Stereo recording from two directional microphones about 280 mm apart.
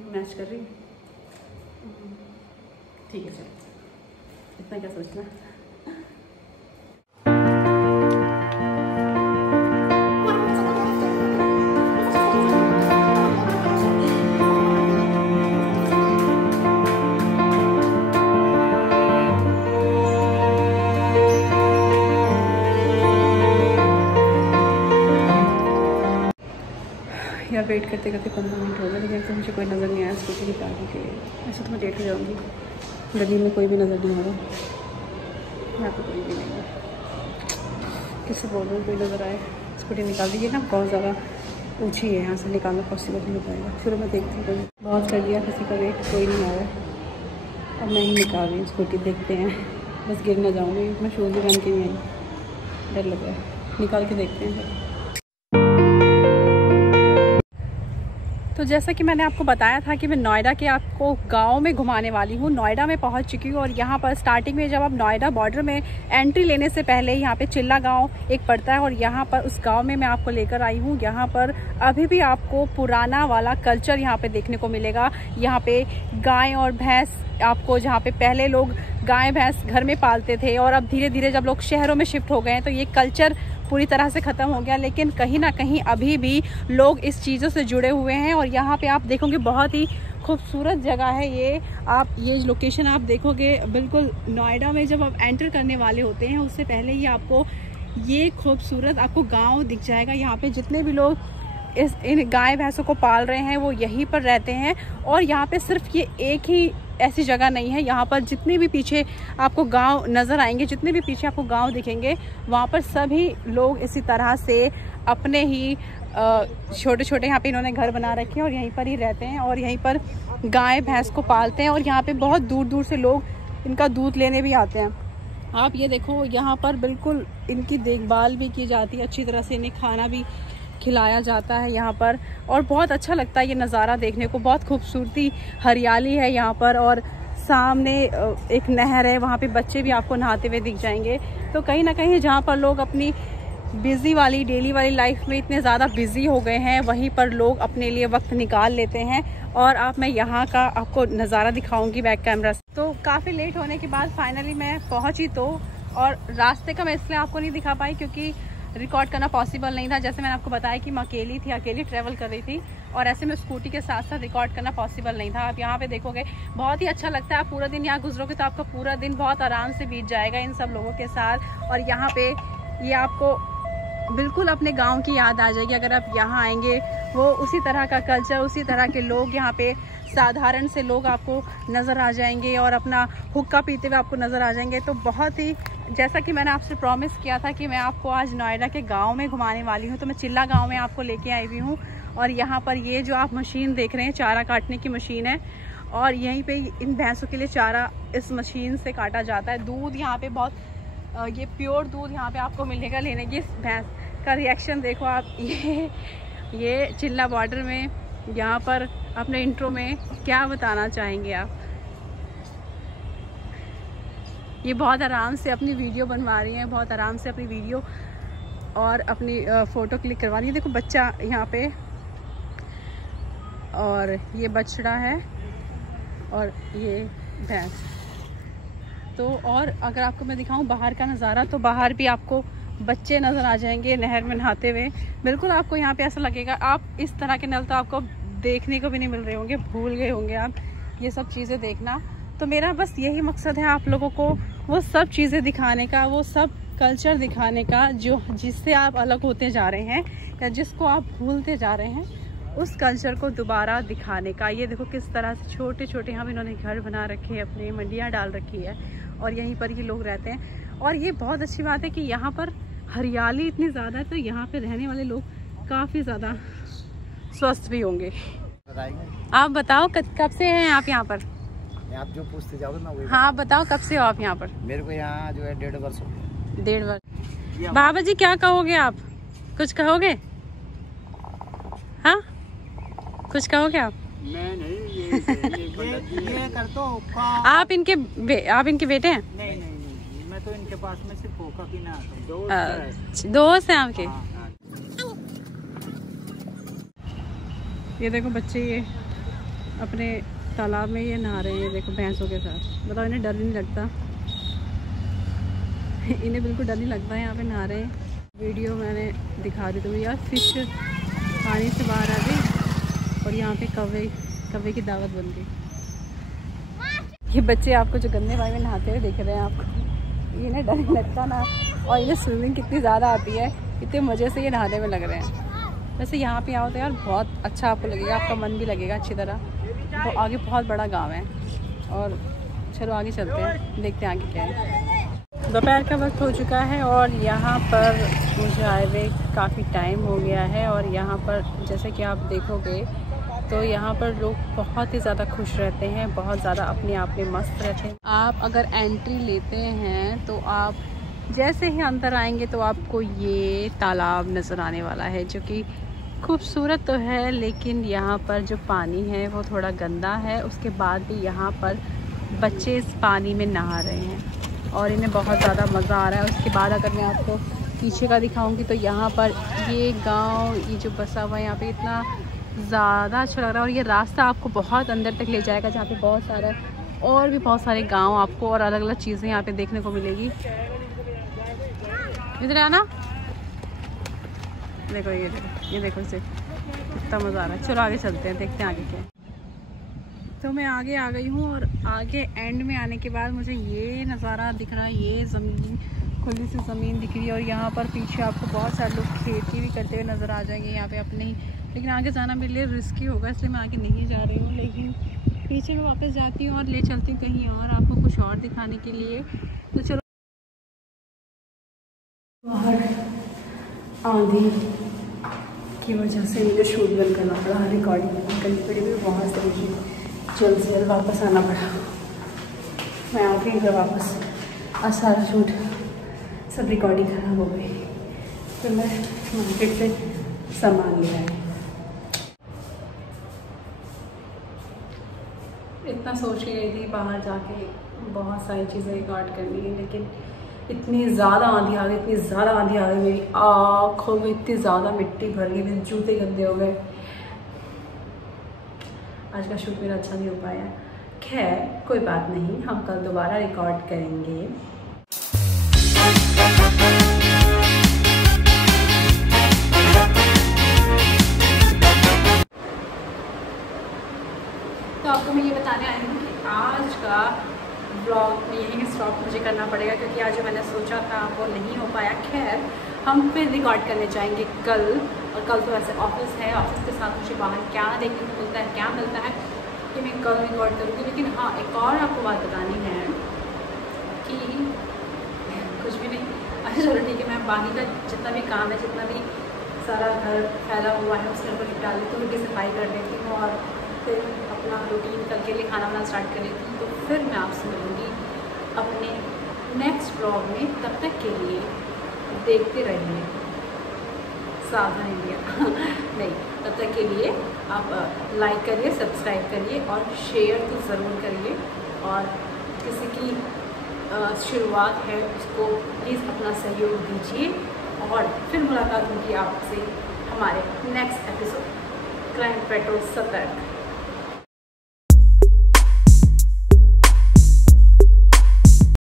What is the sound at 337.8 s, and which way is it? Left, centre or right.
Speech, left.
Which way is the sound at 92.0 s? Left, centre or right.
Centre.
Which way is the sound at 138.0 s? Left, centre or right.
Centre.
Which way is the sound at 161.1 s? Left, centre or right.
Centre.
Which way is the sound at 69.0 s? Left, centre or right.
Centre.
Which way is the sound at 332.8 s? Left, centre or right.
Centre.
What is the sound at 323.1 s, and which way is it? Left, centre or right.
Speech, centre.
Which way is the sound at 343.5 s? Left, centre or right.
Centre.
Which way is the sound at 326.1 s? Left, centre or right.
Centre.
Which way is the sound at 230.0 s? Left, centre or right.
Centre.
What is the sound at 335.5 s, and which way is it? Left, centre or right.
Speech, centre.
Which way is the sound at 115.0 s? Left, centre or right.
Centre.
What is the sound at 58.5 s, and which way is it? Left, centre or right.
Speech, centre.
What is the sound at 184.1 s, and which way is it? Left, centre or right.
Speech, centre.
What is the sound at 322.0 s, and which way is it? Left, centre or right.
Speech, centre.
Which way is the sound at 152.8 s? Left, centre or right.
Centre.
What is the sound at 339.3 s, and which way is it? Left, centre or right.
Speech, centre.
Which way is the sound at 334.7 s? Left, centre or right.
Left.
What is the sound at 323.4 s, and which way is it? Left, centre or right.
Speech, centre.